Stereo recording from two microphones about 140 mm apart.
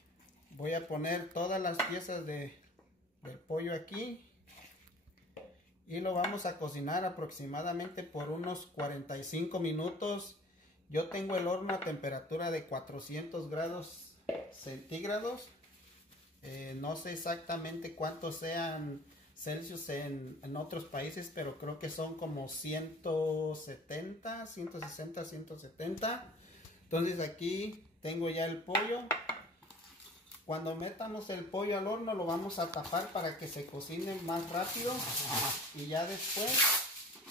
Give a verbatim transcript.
Voy a poner todas las piezas de, del pollo aquí y lo vamos a cocinar aproximadamente por unos cuarenta y cinco minutos. Yo tengo el horno a temperatura de cuatrocientos grados centígrados. Eh, no sé exactamente cuántos sean Celsius en, en otros países, pero creo que son como ciento setenta, ciento sesenta, ciento setenta. Entonces aquí tengo ya el pollo. Cuando metamos el pollo al horno lo vamos a tapar para que se cocine más rápido. Y ya después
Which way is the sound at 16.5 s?
80° left.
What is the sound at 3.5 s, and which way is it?
Speech, 70° left (ahead or behind).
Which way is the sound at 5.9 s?
65° left (ahead or behind).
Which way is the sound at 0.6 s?
75° left (ahead or behind).